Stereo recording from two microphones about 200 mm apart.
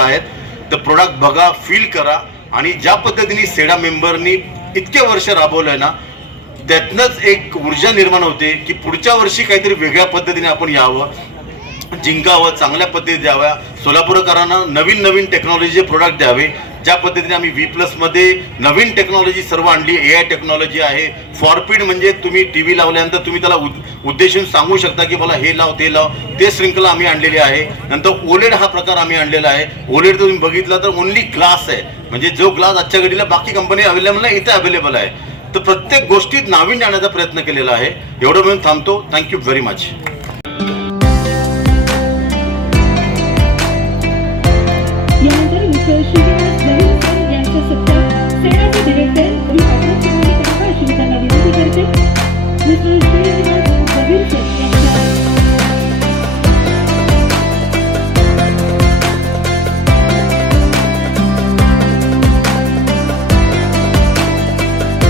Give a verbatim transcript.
आहेत. तर प्रोडक्ट बघा, फील करा आणि ज्या पद्धतीने सेडा मेंबरनी इतके वर्ष राबवलंय ना, त्यातनंच एक ऊर्जा निर्माण होते की पुढच्या वर्षी काहीतरी वेगळ्या पद्धतीने आपण यावं, जिंकावं, चांगल्या पद्धतीने द्याव्या. सोलापूरकरांना नवीन नवीन टेक्नॉलॉजीचे प्रोडक्ट द्यावे. ज्या पद्धतीने आम्ही व्ही प्लसमध्ये नवीन टेक्नॉलॉजी सर्व आणली, ए आय टेक्नॉलॉजी आहे. फॉरपीड म्हणजे तुम्ही टी व्ही लावल्यानंतर तुम्ही त्याला उद्देशून सांगू शकता की मला हे लाव ते लाव, ते श्रृंखला आम्ही आणलेली आहे. नंतर ओलेड हा प्रकार आम्ही आणलेला आहे. ओलेड तुम्ही बघितला तर ओनली ग्लास आहे, म्हणजे जो ग्लास आजच्या घडीला बाकी कंपनी अवेलेबल नाही, इथे अवेलेबल आहे. तर प्रत्येक गोष्टीत नाविन्य आणण्याचा प्रयत्न केलेला आहे. एवढं म्हणून थांबतो. Thank you very much.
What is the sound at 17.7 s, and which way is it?
A man's voice, 55° left (ahead or behind).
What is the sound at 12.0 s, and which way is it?
A man's voice, 60° left (ahead or behind).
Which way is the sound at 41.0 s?
Centre (ahead or behind).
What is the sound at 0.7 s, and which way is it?
A man's voice, 55° left (ahead or behind).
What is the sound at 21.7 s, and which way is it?
A man's voice, 55° left (ahead or behind).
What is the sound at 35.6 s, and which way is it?
A man's voice, 60° left (ahead or behind).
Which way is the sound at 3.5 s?
60° left (ahead or behind).